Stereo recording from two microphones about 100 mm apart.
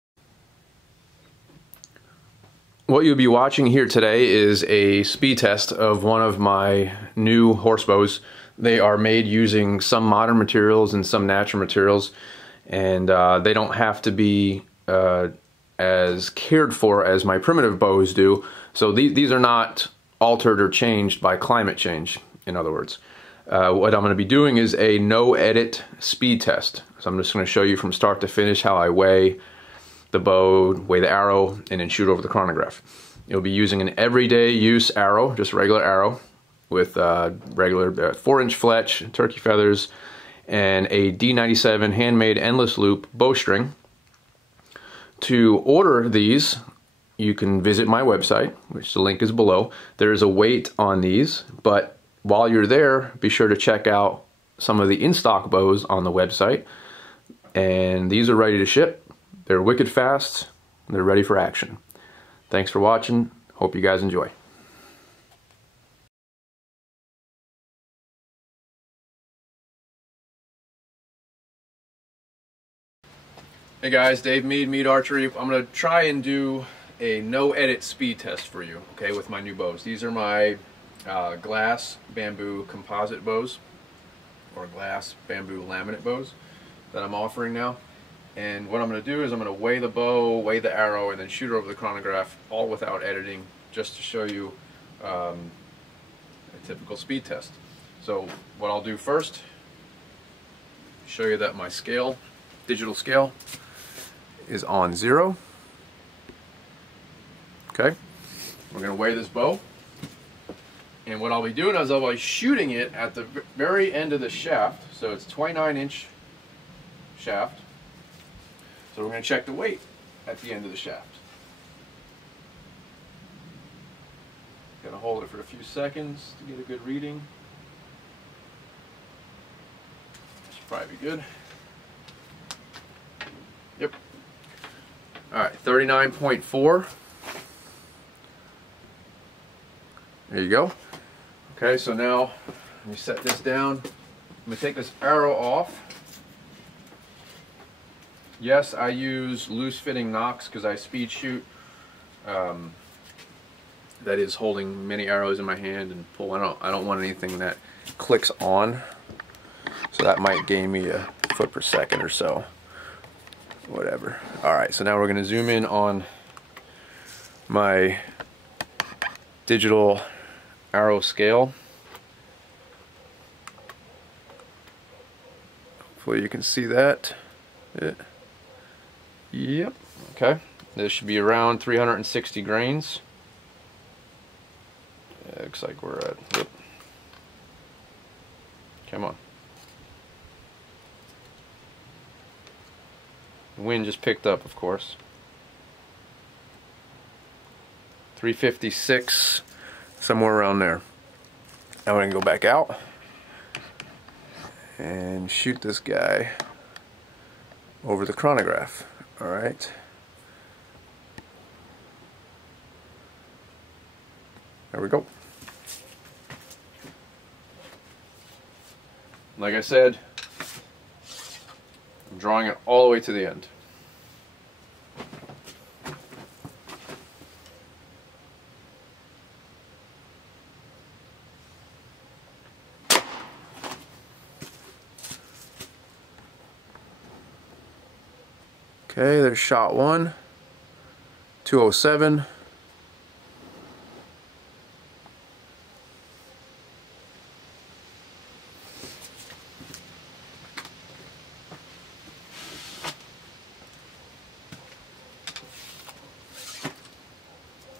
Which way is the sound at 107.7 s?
25° right (ahead or behind).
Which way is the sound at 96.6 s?
5° right (ahead or behind).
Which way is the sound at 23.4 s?
5° left (ahead or behind).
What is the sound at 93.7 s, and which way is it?
Speech, 10° right (ahead or behind).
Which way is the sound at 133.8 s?
5° right (ahead or behind).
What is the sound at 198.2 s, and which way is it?
Speech, 15° right (ahead or behind).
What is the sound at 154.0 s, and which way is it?
Speech, 5° right (ahead or behind).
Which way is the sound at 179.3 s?
15° right (ahead or behind).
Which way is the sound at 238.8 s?
30° right (ahead or behind).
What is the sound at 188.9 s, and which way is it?
Speech, 15° right (ahead or behind).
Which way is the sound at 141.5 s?
10° right (ahead or behind).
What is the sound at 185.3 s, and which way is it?
Speech, 15° right (ahead or behind).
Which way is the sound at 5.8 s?
20° left (ahead or behind).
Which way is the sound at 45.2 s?
10° left (ahead or behind).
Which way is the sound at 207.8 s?
25° right (ahead or behind).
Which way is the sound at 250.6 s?
10° right (ahead or behind).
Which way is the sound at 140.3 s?
30° right (ahead or behind).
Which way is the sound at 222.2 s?
10° right (ahead or behind).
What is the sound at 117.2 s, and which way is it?
Speech, centre (ahead or behind).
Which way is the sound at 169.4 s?
15° right (ahead or behind).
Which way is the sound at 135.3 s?
5° right (ahead or behind).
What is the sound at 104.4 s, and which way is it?
Speech, 25° right (ahead or behind).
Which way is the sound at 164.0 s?
20° right (ahead or behind).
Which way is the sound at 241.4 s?
30° right (ahead or behind).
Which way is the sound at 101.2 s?
5° right (ahead or behind).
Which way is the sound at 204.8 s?
20° right (ahead or behind).